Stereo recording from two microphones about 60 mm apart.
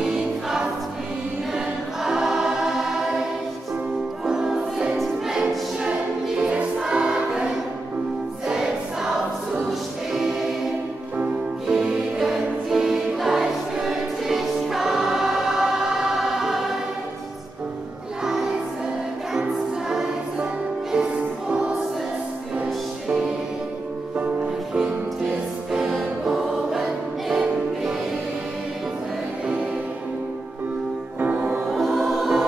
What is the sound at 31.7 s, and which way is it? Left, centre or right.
Music, centre.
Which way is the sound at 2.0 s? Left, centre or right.
Centre.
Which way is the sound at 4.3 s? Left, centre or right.
Centre.